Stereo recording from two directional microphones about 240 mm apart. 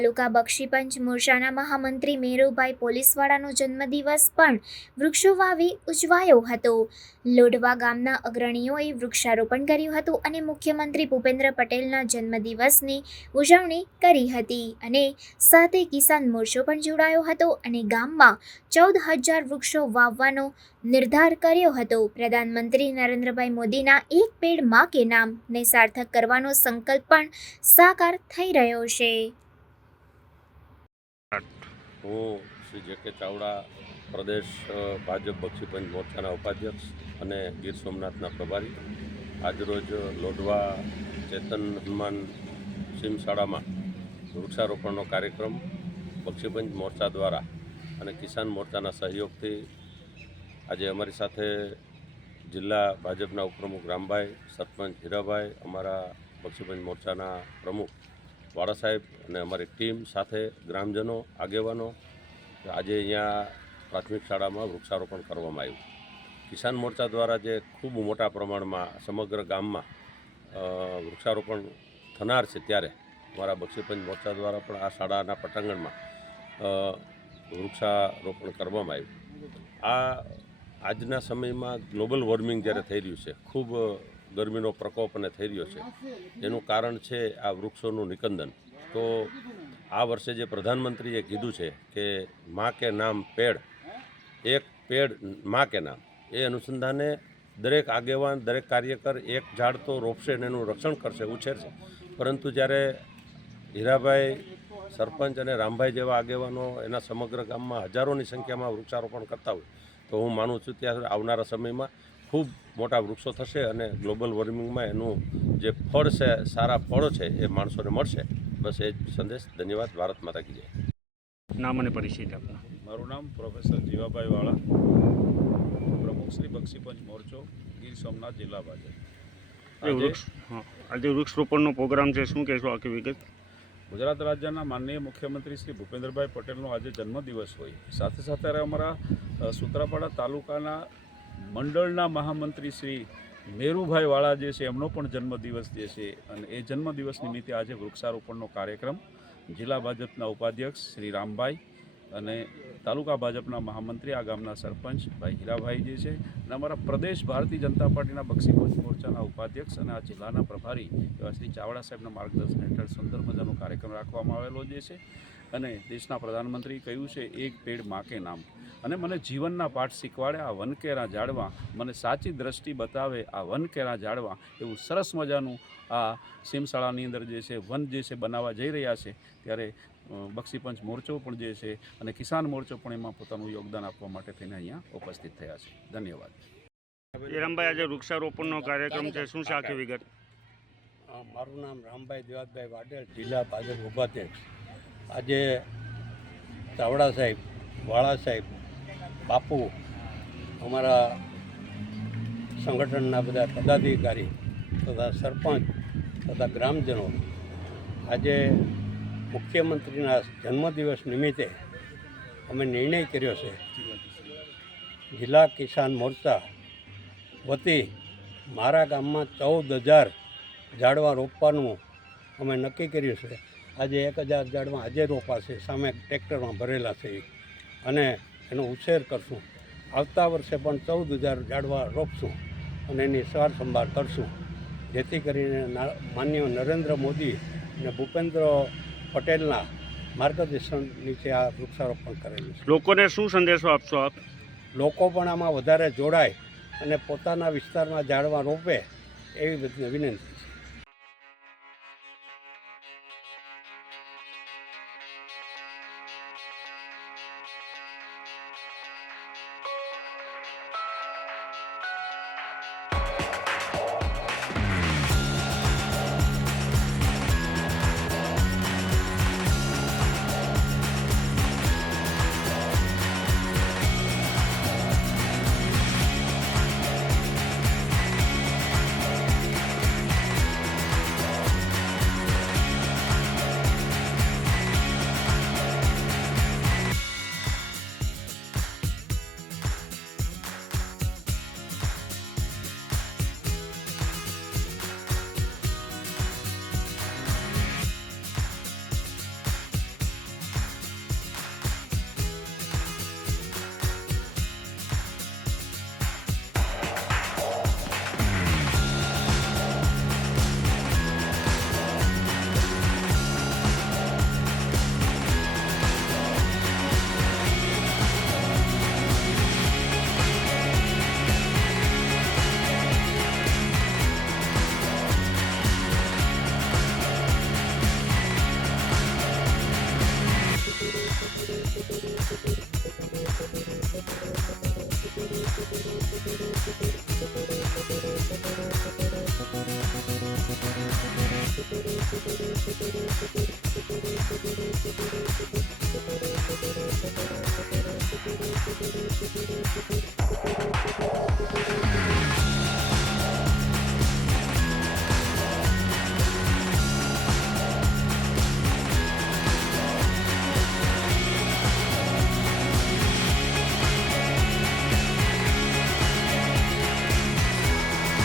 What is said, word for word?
તાલુકા બક્ષીપંચ મોરચાના મહામંત્રી મેરુભાઈ પોલીસવાળાનો જન્મદિવસ પણ વૃક્ષો વાવી ઉજવાયો હતો. લોઢવા ગામના અગ્રણીઓએ વૃક્ષારોપણ કર્યું હતું અને મુખ્યમંત્રી ભૂપેન્દ્ર પટેલના જન્મદિવસની ઉજવણી કરી હતી અને સાથે કિસાન મોરચો પણ જોડાયો હતો અને ગામમાં ચૌદ હજાર વૃક્ષો વાવવાનો નિર્ધાર કર્યો હતો. પ્રધાનમંત્રી નરેન્દ્રભાઈ મોદીના એક પેડ માં કે નામને સાર્થક કરવાનો સંકલ્પ પણ સાકાર થઈ રહ્યો છે. હું શ્રી જે કે ચાવડા, પ્રદેશ ભાજપ બક્ષીપંચ મોરચાના ઉપાધ્યક્ષ અને ગીર સોમનાથના પ્રભારી, આજરોજ લોઢવા ચેતન હનુમાન સિમ શાળામાં વૃક્ષારોપણનો કાર્યક્રમ બક્ષીપંચ મોરચા દ્વારા અને કિસાન મોરચાના સહયોગથી આજે અમારી સાથે જિલ્લા ભાજપના ઉપપ્રમુખ રામભાઈ, સરપંચ હીરાભાઈ, અમારા બક્ષીપંચ મોરચાના પ્રમુખ વાળા સાહેબ અને અમારી ટીમ સાથે ગ્રામજનો, આગેવાનો આજે અહીંયા પ્રાથમિક શાળામાં વૃક્ષારોપણ કરવામાં આવ્યું. કિસાન મોરચા દ્વારા જે ખૂબ મોટા પ્રમાણમાં સમગ્ર ગામમાં વૃક્ષારોપણ થનાર છે, ત્યારે અમારા બક્ષીપંચ મોરચા દ્વારા પણ આ શાળાના પટાંગણમાં વૃક્ષારોપણ કરવામાં આવ્યું. આ આજના સમયમાં ગ્લોબલ વોર્મિંગ જ્યારે થઈ રહ્યું છે, ખૂબ ગરમીનો પ્રકોપ અને થઈ રહ્યો છે, એનું કારણ છે આ વૃક્ષોનું નિકંદન. તો આ વર્ષે જે પ્રધાનમંત્રીએ કીધું છે કે માં કે નામ પેડ, એક પેડ માં કે નામ, એ અનુસંધાને દરેક આગેવાન, દરેક કાર્યકર એક ઝાડ તો રોપશે અને એનું રક્ષણ કરશે, ઉછેરશે. પરંતુ જ્યારે હીરાભાઈ, સરપંચ અને રામભાઈ જેવા આગેવાનો એના સમગ્ર ગામમાં હજારોની સંખ્યામાં વૃક્ષારોપણ કરતા હોય, તો હું માનું છું ત્યાં આવનારા સમયમાં ખૂબ મોટા વૃક્ષો થશે અને ગ્લોબલ વોર્મિંગમાં એનું જે ફળ છે, સારા ફળો છે, એ માણસોને મળશે. બસ એ જ સંદેશ. ધન્યવાદ. ભારત માતા કી જય. નામ અને પરિચય આપના. મારું નામ પ્રોફેસર જીવાભાઈ વાળા, પ્રમુખ શ્રી બક્ષીપંચ મોરચો, ગીર સોમનાથ જિલ્લા ભાજપ. વૃક્ષ હા આજે વૃક્ષરોપણનો પ્રોગ્રામ છે, શું કહેશો આખી વિગત? ગુજરાત રાજ્યના માનનીય મુખ્યમંત્રી શ્રી ભૂપેન્દ્રભાઈ પટેલનો આજે જન્મદિવસ હોય, સાથે સાથે અમારા સૂત્રાપાડા તાલુકાના મંડળના મહામંત્રી શ્રી મેરુભાઈ વાળા જે છે, એમનો પણ જન્મદિવસ જે છે, અને એ જન્મદિવસ નિમિત્તે આજે વૃક્ષારોપણનો કાર્યક્રમ જિલ્લા ભાજપના ઉપાધ્યક્ષ શ્રી રામભાઈ અને તાલુકા ભાજપના મહામંત્રી, આ ગામના સરપંચ ભાઈ હીરાભાઈ જે છે, અને અમારા પ્રદેશ ભારતીય જનતા પાર્ટીના બક્ષીપંચ મોરચાના ઉપાધ્યક્ષ અને આ જિલ્લાના પ્રભારી એવા શ્રી ચાવડા સાહેબના માર્ગદર્શન હેઠળ સુંદર મજાનો કાર્યક્રમ રાખવામાં આવેલો જે છે. અને દેશના પ્રધાનમંત્રી કહ્યું છે એક પેડ માં કે નામ, અને મને જીવનના પાઠ શીખવાડે આ વનકેરા ઝાડવા, મને સાચી દ્રષ્ટિ બતાવે આ વનકેરા ઝાડવા, એવું સરસ મજાનું આ સીમશાળાની અંદર જે છે વન જે છે બનાવવા જઈ રહ્યા છે. ત્યારે બક્ષીપંચ મોરચો પણ જે છે અને કિસાન મોરચો પણ એમાં પોતાનું યોગદાન આપવા માટે થઈને અહીંયા ઉપસ્થિત થયા છે. ધન્યવાદ. રામભાઈ, આજે વૃક્ષારોપણનો કાર્યક્રમ છે, શું છે આખી વિગત? મારું નામ રામભાઈ દેવાતભાઈ વાડેલ, જિલ્લા ભાજપ ઉપાધ્યક્ષ. આજે ચાવડા સાહેબ, વાળા સાહેબ, બાપુ, અમારા સંગઠનના બધા પદાધિકારી તથા સરપંચ તથા ગ્રામજનો આજે મુખ્યમંત્રીના જન્મદિવસ નિમિત્તે અમે નિર્ણય કર્યો છે. જિલ્લા કિસાન મોરચા વતી મારા ગામમાં ચૌદ હજાર ઝાડવા રોપવાનું અમે નક્કી કર્યું છે. આજે એક હજાર ઝાડવા આજે રોપાશે, સામે ટ્રેક્ટરમાં ભરેલા છે અને એનો ઉછેર કરશું. આવતા વર્ષે પણ ચૌદ હજાર ઝાડવા રોપશું અને એની સાર સંભાળ કરશું, જેથી કરીને માનનીય નરેન્દ્ર મોદી અને ભૂપેન્દ્ર પટેલના માર્ગદર્શન નીચે આ વૃક્ષારોપણ કરેલું છે. લોકોને શું સંદેશો આપશો આપ? લોકો પણ આમાં વધારે જોડાય અને પોતાના વિસ્તારમાં ઝાડવા રોપે એવી બધી વિનંતી છે.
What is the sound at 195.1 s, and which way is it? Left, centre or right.
Speech, centre.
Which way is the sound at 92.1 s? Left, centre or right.
Centre.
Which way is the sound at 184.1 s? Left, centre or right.
Centre.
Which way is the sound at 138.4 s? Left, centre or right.
Centre.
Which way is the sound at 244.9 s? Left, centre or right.
Centre.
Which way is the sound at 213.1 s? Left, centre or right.
Centre.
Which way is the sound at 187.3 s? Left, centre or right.
Centre.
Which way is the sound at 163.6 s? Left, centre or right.
Centre.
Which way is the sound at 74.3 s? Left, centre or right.
Centre.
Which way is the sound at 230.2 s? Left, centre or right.
Centre.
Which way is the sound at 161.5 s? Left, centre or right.
Centre.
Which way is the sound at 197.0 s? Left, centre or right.
Centre.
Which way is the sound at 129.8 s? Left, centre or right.
Centre.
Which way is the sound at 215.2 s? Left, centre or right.
Centre.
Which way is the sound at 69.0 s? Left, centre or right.
Centre.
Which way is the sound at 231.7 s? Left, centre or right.
Centre.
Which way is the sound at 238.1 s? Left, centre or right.
Centre.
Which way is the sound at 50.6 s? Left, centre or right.
Centre.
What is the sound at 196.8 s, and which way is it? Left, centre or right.
Speech, left.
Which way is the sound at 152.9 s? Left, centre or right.
Centre.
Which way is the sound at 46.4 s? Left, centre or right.
Centre.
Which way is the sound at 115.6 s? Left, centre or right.
Centre.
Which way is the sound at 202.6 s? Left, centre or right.
Centre.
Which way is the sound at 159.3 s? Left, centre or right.
Centre.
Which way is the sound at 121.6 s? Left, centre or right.
Centre.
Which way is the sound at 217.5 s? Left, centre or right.
Centre.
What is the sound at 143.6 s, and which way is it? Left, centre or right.
Speech, centre.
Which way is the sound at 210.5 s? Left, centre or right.
Centre.